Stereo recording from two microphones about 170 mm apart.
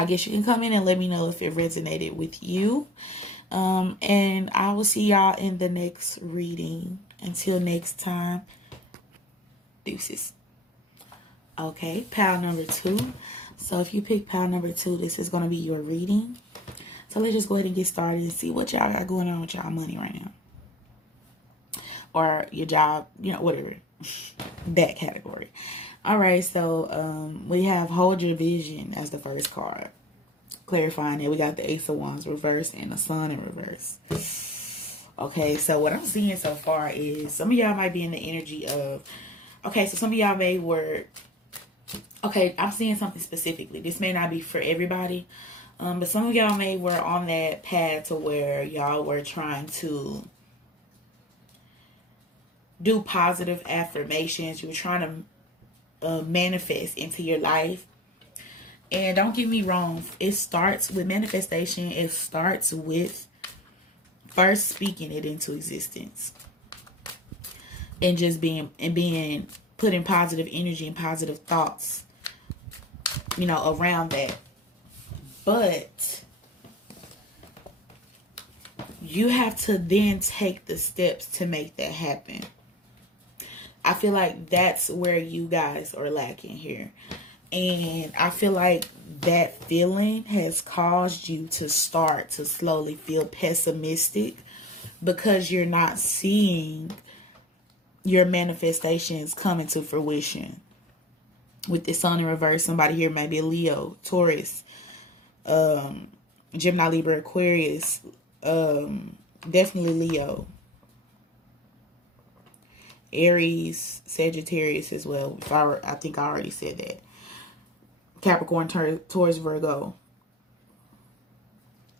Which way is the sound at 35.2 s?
30° left (ahead or behind).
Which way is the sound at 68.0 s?
45° left (ahead or behind).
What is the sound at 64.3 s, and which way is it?
Speech, 45° left (ahead or behind).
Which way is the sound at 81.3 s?
40° left (ahead or behind).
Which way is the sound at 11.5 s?
35° left (ahead or behind).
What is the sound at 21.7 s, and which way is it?
Speech, 40° left (ahead or behind).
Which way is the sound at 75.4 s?
55° left (ahead or behind).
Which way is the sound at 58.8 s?
60° left (ahead or behind).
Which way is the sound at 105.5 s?
40° left (ahead or behind).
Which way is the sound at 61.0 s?
50° left (ahead or behind).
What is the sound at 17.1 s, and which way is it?
Speech, 35° left (ahead or behind).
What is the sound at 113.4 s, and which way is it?
Speech, 60° left (ahead or behind).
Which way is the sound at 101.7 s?
40° left (ahead or behind).